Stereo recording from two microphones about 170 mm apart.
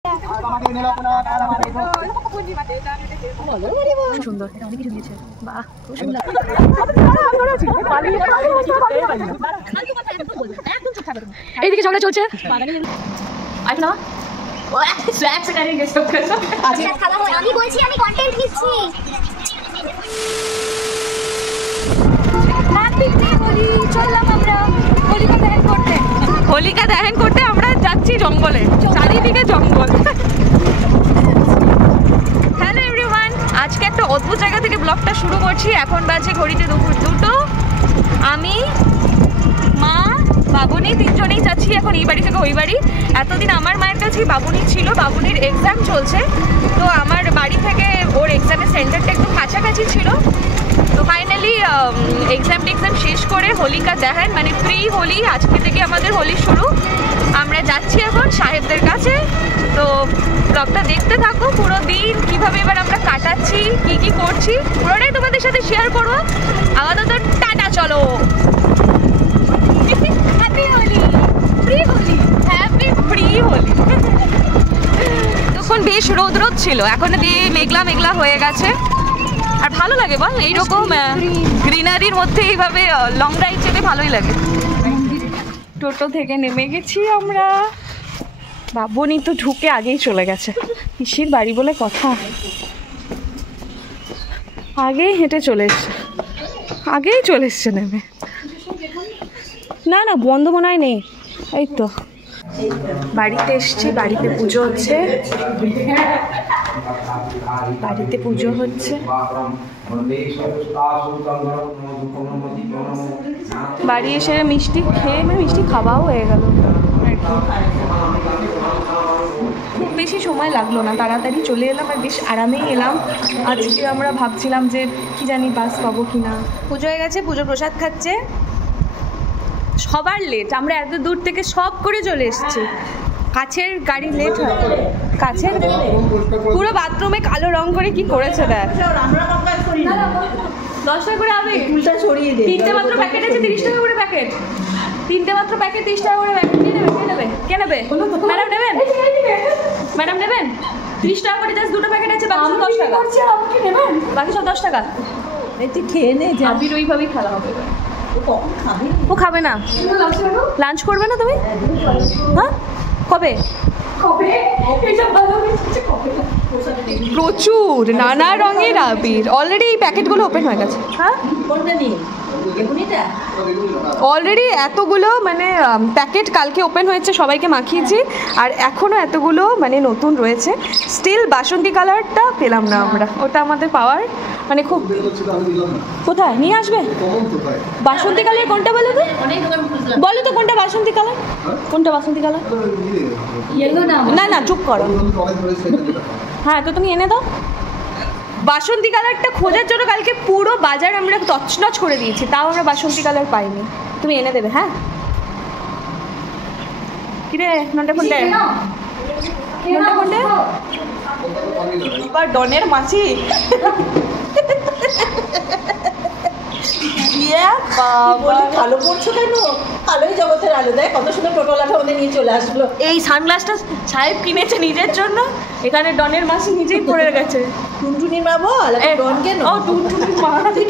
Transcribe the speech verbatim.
সুন্দর, এটা অনেক কিছু দিয়েছে। বাহ, খুব সুন্দর। এইদিকে ঝগড়া চলছে। আমি বলছি আমি কন্টেন্ট নিচ্ছি। চললাম আমরা হোলিকা দহন করতে। হোলিকা দহন করতে আমরা যাচ্ছি জঙ্গলে, চারিদিকে জঙ্গল। হ্যালো এভরিওয়ান, আজকে একটা অদ্ভুত জায়গা থেকে ব্লগটা শুরু করছি। এখন বাজে ঘড়িতে দুপুর দুটো। আমি, মা, বাবুনি তিনজনেই যাচ্ছি এখন এই বাড়ি থেকে ওই বাড়ি। এতদিন আমার মায়ের কাছেই বাবুনি ছিল, বাবুনির এক্সাম চলছে। তো আমার বাড়ি থেকে ওর এক্সামের সেন্টারটা একটু কাছাকাছি ছিল। তো ফাইনালি এক্সাম টেক্সাম শেষ করে হোলিকা দহন মানে প্রি হোলি, আজকে থেকে আমাদের হোলি শুরু। আমরা যাচ্ছি এখন সাহেবদের কাছে। তো ব্লগটা দেখতে থাকো পুরো দিন, কীভাবে এবার আমরা কাটাচ্ছি, কি কি করছি পুরোটাই তোমাদের সাথে শেয়ার করবো। আপাতত টাটা, চলো। Happy Holi, pre Holi, happy pre Holi. তখন বেশ রোদ রোদ ছিল, এখন দিয়ে মেঘলা মেঘলা হয়ে গেছে। আর ভালো লাগে বল, এইরকম গ্রিনারির মধ্যে এইভাবে লং ড্রাইভ যেতে ভালোই লাগে। টোটো থেকে নেমে গেছি আমরা। বাবুনি তো ঢুকে আগেই চলে গেছে, পিসির বাড়ি বলে কথা, আগেই হেঁটে চলে এসছে, আগেই চলে এসছে নেমে। না না বন্ধ মনে হয় নেই। এই তো বাড়িতে এসছি, বাড়িতে পুজো হচ্ছে, বাড়িতে পুজো হচ্ছে। বাড়ি এসে মিষ্টি খেয়ে মানে মিষ্টি খাওয়াও হয়ে গেল আর কি। খুব বেশি সময় লাগলো না, তাড়াতাড়ি চলে এলাম আর বেশ আরামেই এলাম। আজকে আমরা ভাবছিলাম যে কি জানি বাস পাবো কি না। পুজো হয়ে গেছে, পুজো প্রসাদ খাচ্ছে। সবার লেট, আমরা এত দূর থেকে সব করে চলে এসেছি। কাছের গাড়ি লেট হয়, কাছের পুরো বাথরুমে কালো রং করে কি করেছে দেখ। দশ টাকা করে হবে, ফুলটা ছড়িয়ে দে। তিনটে মাত্র প্যাকেট আছে, তিরিশ টাকা করে প্যাকেট। তিনটে মাত্র প্যাকেট তিরিশ টাকা করে প্যাকেট। কে নেবে, কে নেবে, কে নেবে? ম্যাডাম নেবেন, ম্যাডাম নেবেন? তিরিশ টাকা করে জাস্ট দুটো প্যাকেট আছে, বাকি সব দশ টাকা। আমাকে নেবেন? বাকি সব দশ টাকা। এই তুই খেয়ে নে, আবির ওইভাবেই খেলা হবে। ও খাবে না, লাঞ্চ করবে না তুমি? হ্যাঁ কবে? প্রচুর নানা রঙের আবির। অলরেডি এই প্যাকেটগুলো ওপেন হয়ে গেছে। হ্যাঁ অলরেডি এতগুলো মানে প্যাকেট কালকে ওপেন হয়েছে, সবাইকে মাখিয়েছি। আর এখনও এতগুলো মানে নতুন রয়েছে। স্টিল বাসন্তী কালারটা পেলাম না আমরা, ওটা আমাদের পাওয়ার মানে খুব। কোথায় নিয়ে আসবে বাসন্তী কালার? কোনটা বলো তো, বলো তো কোনটা বাসন্তী কালার, কোনটা বাসন্তী কালার? না না চুপ করো। হ্যাঁ তো তুমি এনে দাও। বাসন্তী কালারটা খোঁজার জন্য কালকে পুরো বাজার আমরা তছনছ করে দিয়েছি, তাও আমরা বাসন্তী কালার পাইনি। তুমি এনে দেবে? হ্যাঁ কিরে নন্টে ফোনটে নন্টে ফোনটে এবার ডনের মাছি। ভালো পড়ছো কেন? আলোই জগতের আলো, দেয় কত সুন্দর টোটোলাটা ওদের নিয়ে চলে আসলো। এই সানগ্লাসটা সাহেব কিনেছে নিজের জন্য, এখানে ডনের মাসি নিজেই পড়ে গেছে। টুনটুনির মা বল, ডন কেন? ও টুনটুনির মা।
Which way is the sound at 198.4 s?
20° left (ahead or behind).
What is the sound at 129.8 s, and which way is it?
A woman's voice, centre (ahead or behind).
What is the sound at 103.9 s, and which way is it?
A woman's voice, 10° left (ahead or behind).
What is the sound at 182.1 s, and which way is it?
A woman's voice, 5° right (ahead or behind).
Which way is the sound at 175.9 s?
15° left (ahead or behind).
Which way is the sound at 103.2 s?
15° left (ahead or behind).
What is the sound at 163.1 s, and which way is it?
A woman's voice, 20° right (ahead or behind).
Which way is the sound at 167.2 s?
5° left (ahead or behind).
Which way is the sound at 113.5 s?
10° left (ahead or behind).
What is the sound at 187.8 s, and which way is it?
A woman's voice, 30° left (ahead or behind).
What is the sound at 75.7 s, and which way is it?
Speech, 10° left (ahead or behind).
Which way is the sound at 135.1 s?
10° right (ahead or behind).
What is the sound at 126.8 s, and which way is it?
A woman's voice, 5° left (ahead or behind).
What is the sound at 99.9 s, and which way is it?
Speech, 40° left (ahead or behind).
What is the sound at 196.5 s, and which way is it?
A woman's voice, 25° left (ahead or behind).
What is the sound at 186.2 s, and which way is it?
A woman's voice, 30° left (ahead or behind).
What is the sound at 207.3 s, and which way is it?
A woman's voice, 5° left (ahead or behind).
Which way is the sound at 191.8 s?
25° left (ahead or behind).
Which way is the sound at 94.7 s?
25° left (ahead or behind).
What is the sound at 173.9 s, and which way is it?
A woman's voice, 15° left (ahead or behind).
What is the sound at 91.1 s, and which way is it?
Speech, 25° left (ahead or behind).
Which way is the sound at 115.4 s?
20° left (ahead or behind).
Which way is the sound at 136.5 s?
5° right (ahead or behind).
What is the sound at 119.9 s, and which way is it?
A woman's voice, 10° left (ahead or behind).